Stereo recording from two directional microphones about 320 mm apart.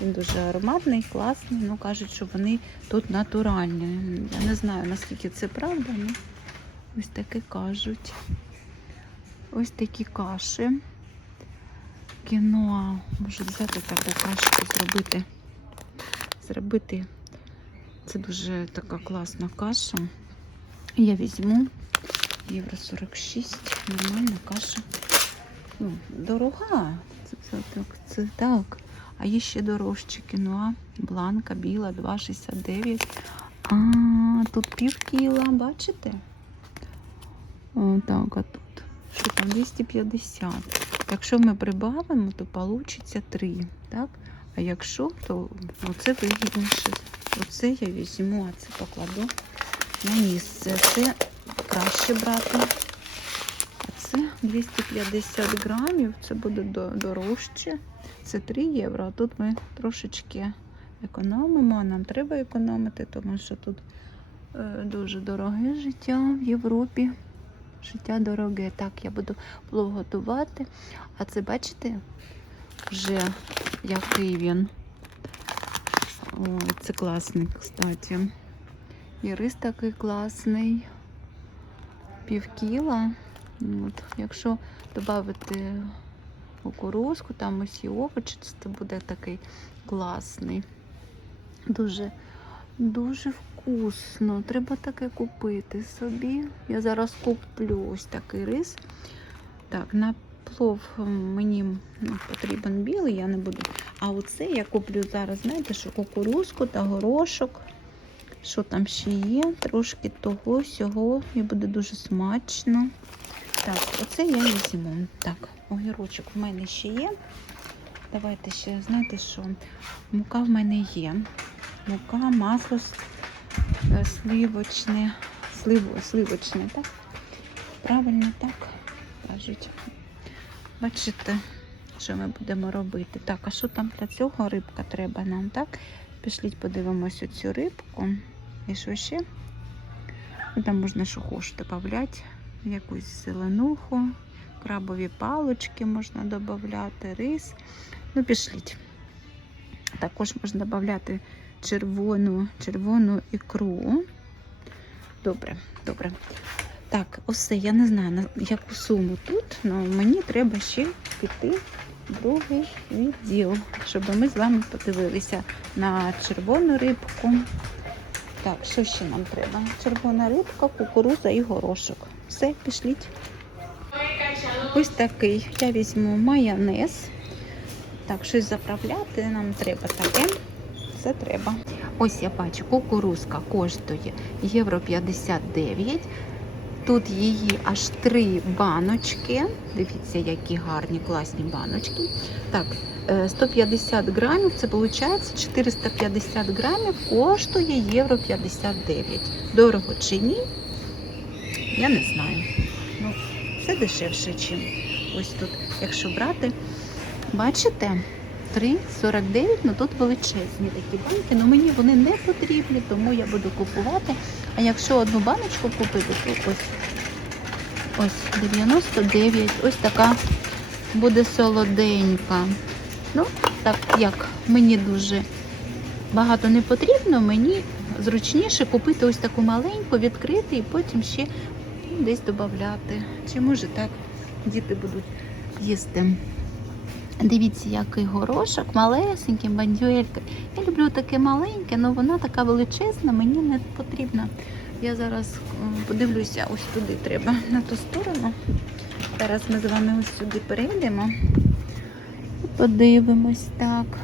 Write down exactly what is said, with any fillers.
Він дуже ароматний, класний. Ну, кажуть, що вони тут натуральні. Я не знаю, наскільки це правда, але ось таке кажуть. Ось такі каші. Кіноа. Можу взяти таку кашку, зробити. Зробити. Це дуже така класна каша. Я візьму. Євро сорок шість. Нормальна каша. Ну, дорога. Це, це, так, це так. А є ще дорожче кіноа. Бланка, біла, два шістдесят дев'ять. А, тут пів кіла, бачите? О, так, а тут. Що там, двісті п'ятдесят. Якщо ми прибавимо, то вийде три. Так? А якщо, то оце вигідніше. Оце я візьму, а це покладу на місце. Це краще брати. А це двісті п'ятдесят грамів, це буде дорожче. Це три євро, а тут ми трошечки економимо. А нам треба економити, тому що тут е, дуже дороге життя в Європі. Життя дороге. Так, я буду плов готувати. А це, бачите, вже який він. О, це класний, кстати. І рис такий класний. Пів кіла. От, якщо додати кукурузку, там усі овочі, це буде такий класний. Дуже, дуже вкусно. Треба таке купити собі. Я зараз куплю ось такий рис. Так, на плов мені ну, потрібен білий, я не буду. А оце я куплю зараз, знаєте, що кукурузку та горошок. Що там ще є? Трошки того, всього. І буде дуже смачно. Так, оце я візьму. Так, огірочок в мене ще є. Давайте ще, знаєте що, мука в мене є. Мука, масло сливочне. Сливо, сливочне, так? Правильно так кажуть. Бачите, що ми будемо робити. Так, а що там для цього? Рибка треба нам, так? Пішліть подивимося цю рибку. І що ще? Там можна що хочете додати. Якусь зеленуху, крабові палочки можна додати, рис. Ну, пішліть. Також можна додати червону, червону ікру. Добре, добре. Так, ось, я не знаю, на яку суму тут, але мені треба ще піти в другий відділ, щоб ми з вами подивилися на червону рибку. Так, що ще нам треба? Червона рибка, кукурудза і горошок. Все, пішліть. Ось такий. Я візьму майонез. Так, щось заправляти нам треба таке. Це треба. Ось я бачу, кукурудзка коштує євро п'ятдесят дев'ять. Тут її аж три баночки. Дивіться, які гарні, класні баночки. Так, сто п'ятдесят грамів, це виходить чотириста п'ятдесят грамів, коштує євро п'ятдесят дев'ять. Дорого чи ні? Я не знаю. Ну, це дешевше, ніж ось тут. Якщо брати, бачите, три сорок дев'ять, ну тут величезні такі банки, але мені вони не потрібні, тому я буду купувати. А якщо одну баночку купити, то ось, ось дев'яносто дев'ять, ось така буде солоденька. Ну, так як мені дуже багато не потрібно, мені зручніше купити ось таку маленьку, відкрити і потім ще десь додати. Чи може так діти будуть їсти. Дивіться, який горошок, малесенький, бандюелька. Я люблю таке маленьке, але вона така величезна, мені не потрібна. Я зараз подивлюся, ось туди треба, на ту сторону. Зараз ми з вами ось сюди перейдемо. Подивимось, так.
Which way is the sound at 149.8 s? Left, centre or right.
Centre.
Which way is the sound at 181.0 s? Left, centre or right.
Centre.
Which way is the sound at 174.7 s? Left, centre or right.
Centre.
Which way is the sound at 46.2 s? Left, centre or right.
Centre.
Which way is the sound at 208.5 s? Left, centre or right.
Centre.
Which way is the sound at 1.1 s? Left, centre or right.
Centre.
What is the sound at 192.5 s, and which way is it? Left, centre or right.
A woman's voice, centre.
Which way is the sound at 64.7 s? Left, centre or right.
Centre.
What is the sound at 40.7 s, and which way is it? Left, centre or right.
Crumpling, centre.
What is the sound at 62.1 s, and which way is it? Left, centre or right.
A woman's voice, centre.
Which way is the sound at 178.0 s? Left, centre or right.
Centre.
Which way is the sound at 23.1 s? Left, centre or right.
Centre.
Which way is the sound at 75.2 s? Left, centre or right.
Centre.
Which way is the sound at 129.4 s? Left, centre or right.
Centre.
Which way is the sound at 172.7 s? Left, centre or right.
Centre.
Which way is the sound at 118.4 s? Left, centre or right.
Centre.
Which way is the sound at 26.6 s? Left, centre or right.
Right.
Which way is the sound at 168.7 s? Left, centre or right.
Centre.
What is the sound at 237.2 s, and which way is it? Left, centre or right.
Speech, centre.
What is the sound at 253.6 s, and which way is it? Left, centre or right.
A woman's voice, centre.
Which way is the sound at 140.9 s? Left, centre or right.
Centre.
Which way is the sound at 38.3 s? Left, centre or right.
Centre.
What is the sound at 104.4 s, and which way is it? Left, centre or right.
Speech, left.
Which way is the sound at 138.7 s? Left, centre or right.
Centre.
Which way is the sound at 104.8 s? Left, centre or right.
Centre.